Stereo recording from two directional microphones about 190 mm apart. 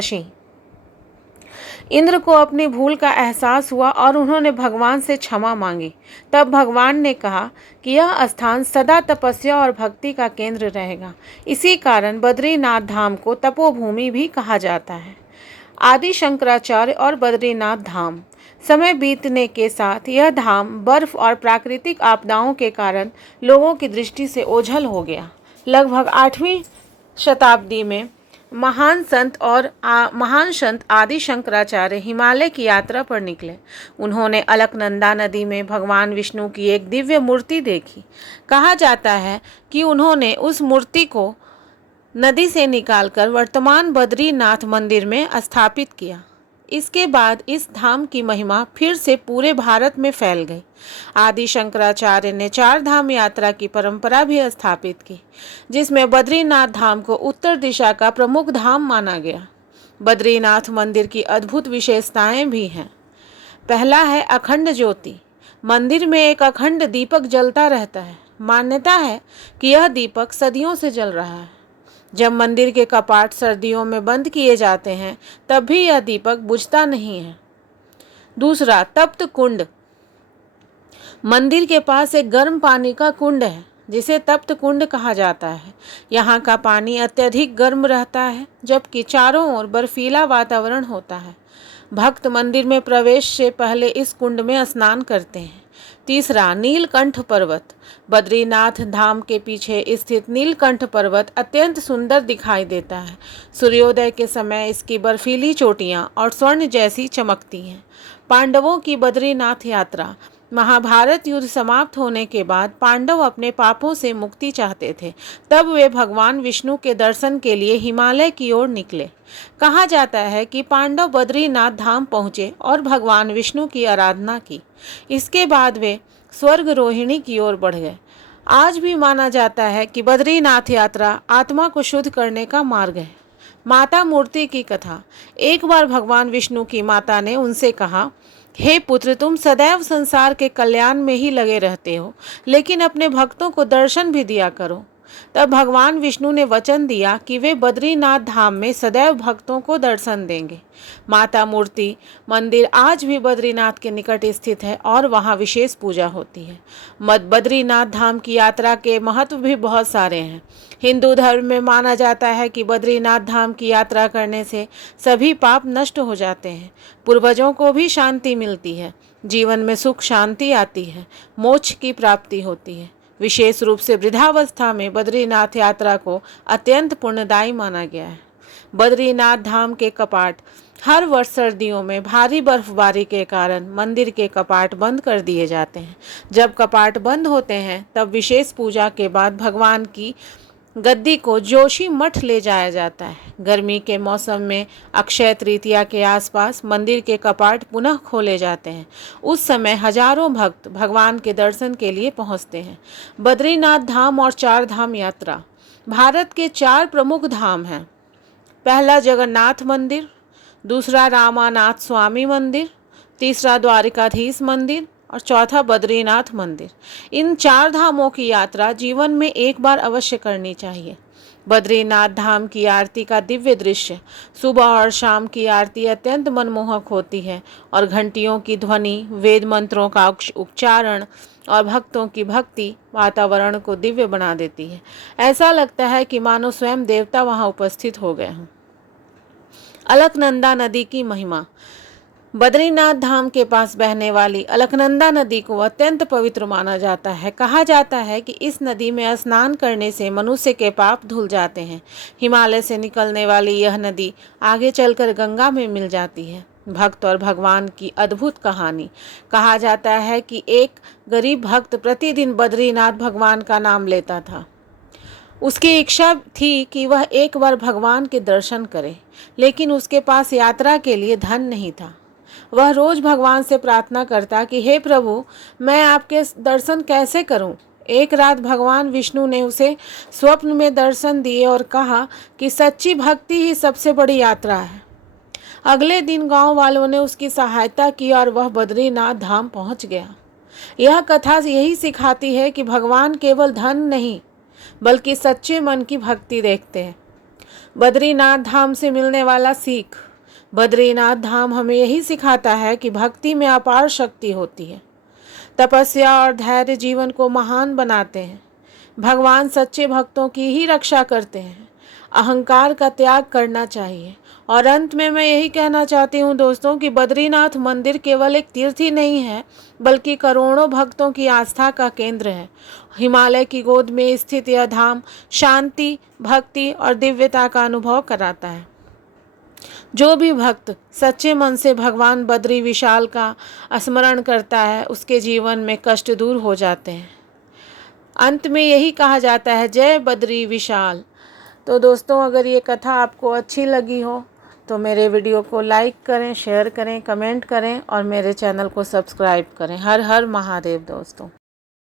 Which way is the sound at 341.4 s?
15° right (ahead or behind).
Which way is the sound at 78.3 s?
25° right (ahead or behind).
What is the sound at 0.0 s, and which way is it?
A woman's voice, centre (ahead or behind).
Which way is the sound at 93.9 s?
25° right (ahead or behind).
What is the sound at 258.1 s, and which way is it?
A woman's voice, 30° right (ahead or behind).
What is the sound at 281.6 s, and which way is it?
Speech, 35° right (ahead or behind).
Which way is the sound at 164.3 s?
35° right (ahead or behind).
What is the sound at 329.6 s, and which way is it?
A woman's voice, 35° right (ahead or behind).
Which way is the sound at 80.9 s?
30° right (ahead or behind).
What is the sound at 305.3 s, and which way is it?
A woman's voice, 35° right (ahead or behind).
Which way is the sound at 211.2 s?
35° right (ahead or behind).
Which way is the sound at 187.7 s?
35° right (ahead or behind).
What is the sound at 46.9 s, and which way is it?
A woman's voice, 35° right (ahead or behind).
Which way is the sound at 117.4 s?
35° right (ahead or behind).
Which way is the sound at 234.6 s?
35° right (ahead or behind).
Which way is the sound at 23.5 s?
5° left (ahead or behind).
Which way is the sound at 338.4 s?
35° right (ahead or behind).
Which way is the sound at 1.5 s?
Centre (ahead or behind).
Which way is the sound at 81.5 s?
35° right (ahead or behind).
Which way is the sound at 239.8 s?
40° right (ahead or behind).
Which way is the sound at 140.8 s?
35° right (ahead or behind).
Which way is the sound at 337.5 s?
35° right (ahead or behind).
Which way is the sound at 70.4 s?
30° right (ahead or behind).